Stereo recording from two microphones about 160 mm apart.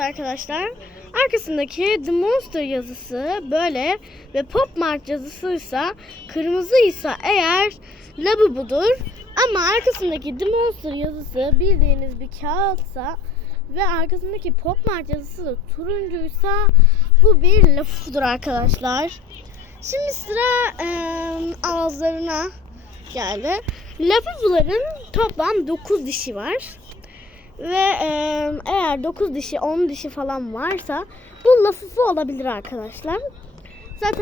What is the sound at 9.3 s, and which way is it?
Speech, 25° right (ahead or behind).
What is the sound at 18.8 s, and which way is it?
Speech, 20° right (ahead or behind).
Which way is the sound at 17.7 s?
Centre (ahead or behind).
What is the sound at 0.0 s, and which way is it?
A woman's voice, 5° right (ahead or behind).